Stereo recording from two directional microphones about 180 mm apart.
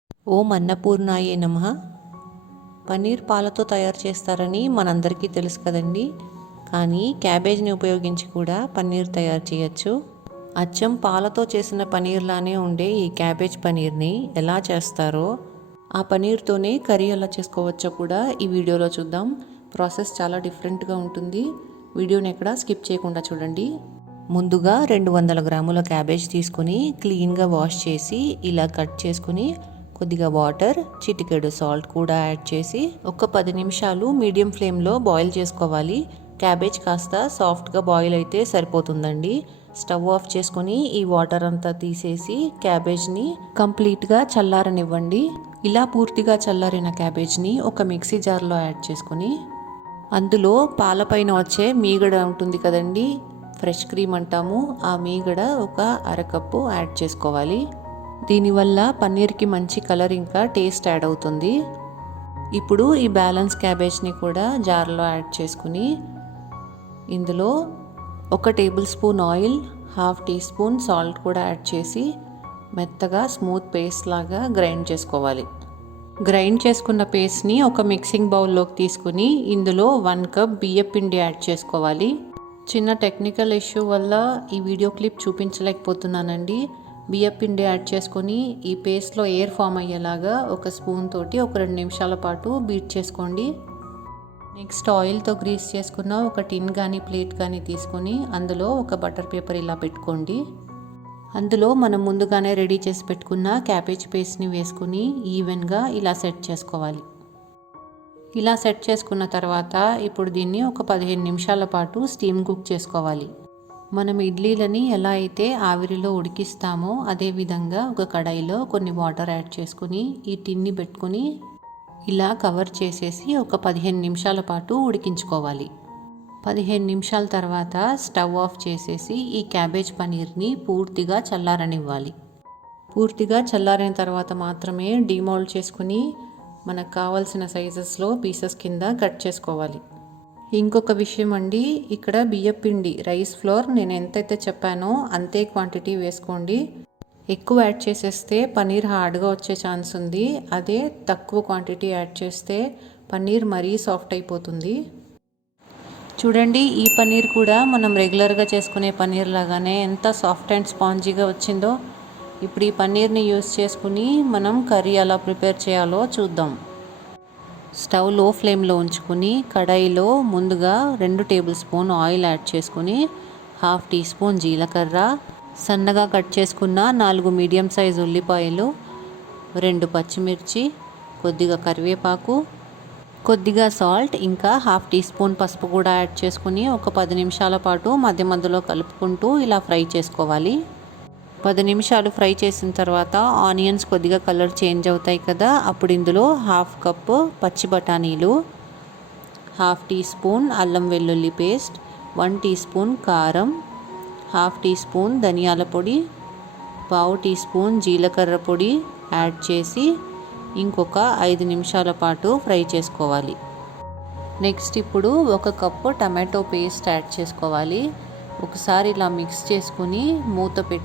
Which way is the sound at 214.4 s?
30° right (ahead or behind).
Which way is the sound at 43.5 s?
45° right (ahead or behind).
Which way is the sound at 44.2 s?
40° right (ahead or behind).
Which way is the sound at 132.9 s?
35° right (ahead or behind).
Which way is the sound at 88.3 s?
30° right (ahead or behind).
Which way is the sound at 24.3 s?
40° right (ahead or behind).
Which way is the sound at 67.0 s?
35° right (ahead or behind).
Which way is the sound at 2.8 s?
40° right (ahead or behind).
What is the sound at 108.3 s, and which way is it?
A woman's voice, 35° right (ahead or behind).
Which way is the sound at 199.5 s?
30° right (ahead or behind).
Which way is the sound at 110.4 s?
35° right (ahead or behind).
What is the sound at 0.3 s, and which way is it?
A woman's voice, 45° right (ahead or behind).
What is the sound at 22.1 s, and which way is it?
Speech, 30° right (ahead or behind).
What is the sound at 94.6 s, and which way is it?
A woman's voice, 35° right (ahead or behind).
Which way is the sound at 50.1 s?
50° right (ahead or behind).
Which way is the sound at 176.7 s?
40° right (ahead or behind).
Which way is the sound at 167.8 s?
40° right (ahead or behind).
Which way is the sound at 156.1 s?
40° right (ahead or behind).